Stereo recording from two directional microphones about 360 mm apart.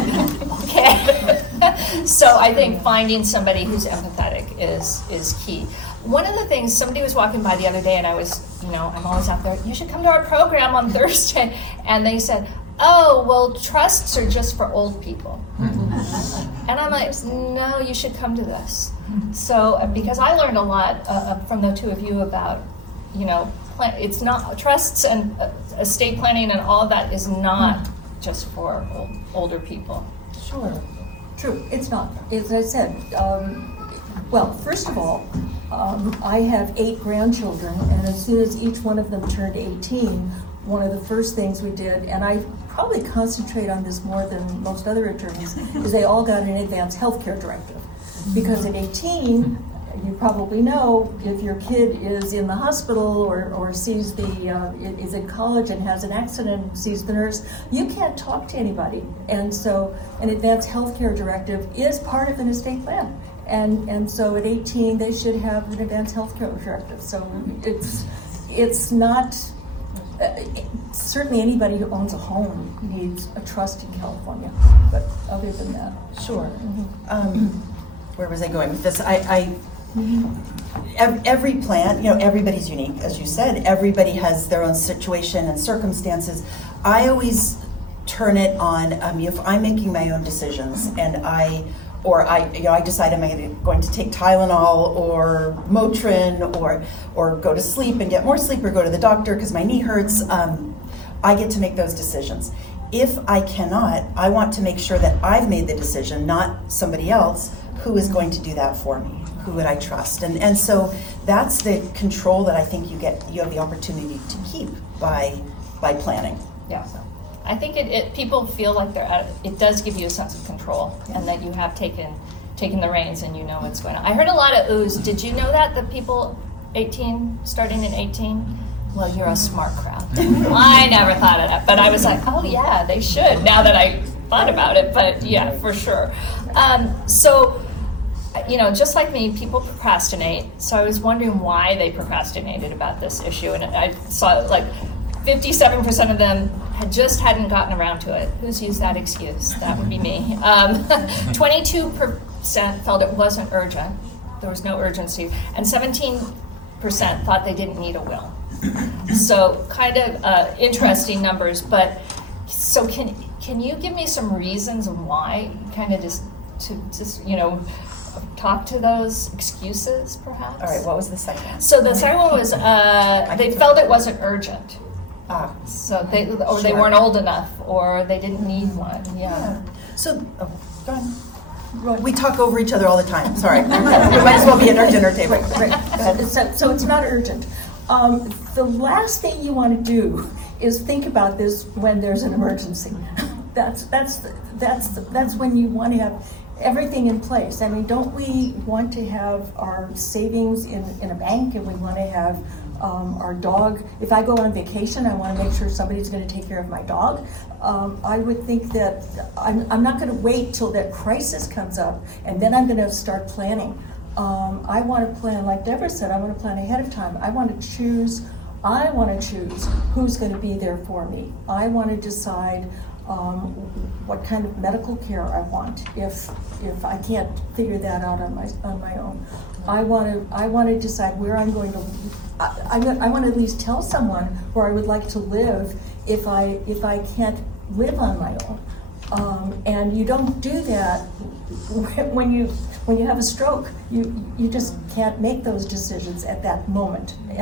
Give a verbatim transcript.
Okay. So I think finding somebody who's empathetic is is key. One of the things, somebody was walking by the other day, and I was, you know, I'm always out there, you should come to our program on Thursday. And they said, oh, well, trusts are just for old people. Mm-hmm. And I'm like, no, you should come to this. So, because I learned a lot uh, from the two of you about, you know, plan- it's not, trusts and uh, estate planning and all of that is not mm-hmm. just for old, older people. Sure. True. It's not. As I said, um, well, first of all, um, I have eight grandchildren, and as soon as each one of them turned eighteen, one of the first things we did, and I probably concentrate on this more than most other attorneys, is they all got an advanced health care directive. Because at eighteen, you probably know, if your kid is in the hospital or, or sees the, uh, is in college and has an accident and sees the nurse, you can't talk to anybody. And so an advanced health care directive is part of an estate plan. And and so at eighteen, they should have an advanced health care directive. So it's it's not, uh, certainly anybody who owns a home needs a trust in California. But other than that. Sure. Mm-hmm. Um, where was I going with this? I, I every plan, you know, everybody's unique, as you said. Everybody has their own situation and circumstances. I always turn it on, um, if I'm making my own decisions and I, or I, you know, I decide I'm going to take Tylenol or Motrin or or go to sleep and get more sleep or go to the doctor because my knee hurts, um, I get to make those decisions. If I cannot, I want to make sure that I've made the decision, not somebody else who is going to do that for me. Who would I trust? And and so that's the control that I think you get. You have the opportunity to keep by by planning. Yeah. So. I think it, it people feel like they're out of, it does give you a sense of control, yeah. And that you have taken taken the reins and you know what's going on. I heard a lot of oohs. Did you know that the people eighteen starting in eighteen? Well, you're a smart crowd. I never thought of that, but I was like, oh yeah, they should. Now that I thought about it, but yeah, for sure. Um, so. You know, just like me, people procrastinate. So I was wondering why they procrastinated about this issue. And I saw like fifty-seven percent of them had just hadn't gotten around to it. Who's used that excuse? That would be me. Um, twenty-two percent felt it wasn't urgent. There was no urgency. And seventeen percent thought they didn't need a will. So kind of uh, interesting numbers. But so can can you give me some reasons why kind of just to just, you know, talk to those excuses, perhaps? All right, what was the second one? So the second one was uh, they felt it wasn't urgent. Ah. So they, or sure. They weren't old enough, or they didn't need one, yeah. yeah. So, oh, go ahead. We talk over each other all the time, sorry. We might as well be at our dinner table. Right, right. So, so it's not urgent. Um, the last thing you want to do is think about this when there's an emergency. That's, that's, that's, that's when you want to have everything in place. I mean, don't we want to have our savings in, in a bank, and we want to have um, our dog? If I go on vacation, I want to make sure somebody's going to take care of my dog. Um, I would think that I'm, I'm not going to wait till that crisis comes up, and then I'm going to start planning. Um, I want to plan, like Deborah said, I want to plan ahead of time. I want to choose, I want to choose who's going to be there for me. I want to decide Um, what kind of medical care I want if if I can't figure that out on my on my own. I want to I want to decide where I'm going to. I, I, I want to at least tell someone where I would like to live if I if I can't live on my own. Um, and you don't do that when you when you have a stroke. You you just can't make those decisions at that moment.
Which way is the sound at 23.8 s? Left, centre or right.
Centre.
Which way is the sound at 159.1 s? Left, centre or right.
Centre.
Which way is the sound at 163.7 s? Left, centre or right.
Centre.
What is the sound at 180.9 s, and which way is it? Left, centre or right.
Speech, centre.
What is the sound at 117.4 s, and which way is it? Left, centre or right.
A woman's voice, centre.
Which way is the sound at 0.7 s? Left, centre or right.
Centre.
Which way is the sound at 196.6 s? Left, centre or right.
Centre.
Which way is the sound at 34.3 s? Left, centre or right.
Centre.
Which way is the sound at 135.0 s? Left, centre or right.
Centre.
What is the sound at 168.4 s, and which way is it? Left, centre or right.
A woman's voice, centre.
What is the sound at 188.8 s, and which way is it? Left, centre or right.
A woman's voice, centre.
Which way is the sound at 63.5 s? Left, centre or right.
Centre.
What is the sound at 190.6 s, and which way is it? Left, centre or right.
A woman's voice, centre.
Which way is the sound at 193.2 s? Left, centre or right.
Centre.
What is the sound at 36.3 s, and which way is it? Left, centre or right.
A woman's voice, centre.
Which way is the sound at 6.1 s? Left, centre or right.
Centre.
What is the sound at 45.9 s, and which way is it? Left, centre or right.
A woman's voice, centre.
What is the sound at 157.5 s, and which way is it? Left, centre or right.
A woman's voice, centre.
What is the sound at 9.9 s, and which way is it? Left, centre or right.
A woman's voice, centre.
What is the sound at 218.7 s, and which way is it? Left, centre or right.
A woman's voice, centre.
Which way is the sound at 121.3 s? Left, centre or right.
Centre.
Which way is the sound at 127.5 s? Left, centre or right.
Centre.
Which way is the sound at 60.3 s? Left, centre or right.
Centre.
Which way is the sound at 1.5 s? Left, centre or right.
Centre.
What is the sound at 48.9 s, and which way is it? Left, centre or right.
A woman's voice, centre.